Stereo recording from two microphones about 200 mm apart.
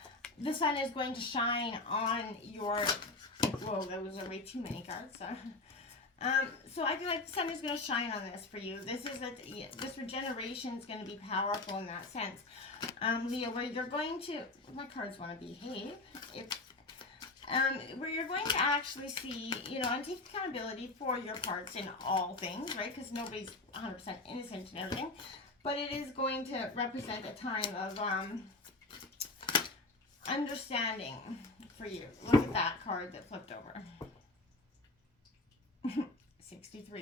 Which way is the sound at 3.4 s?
20° left (ahead or behind).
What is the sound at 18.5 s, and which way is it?
Speech, 25° left (ahead or behind).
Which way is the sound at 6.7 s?
30° left (ahead or behind).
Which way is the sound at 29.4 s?
25° left (ahead or behind).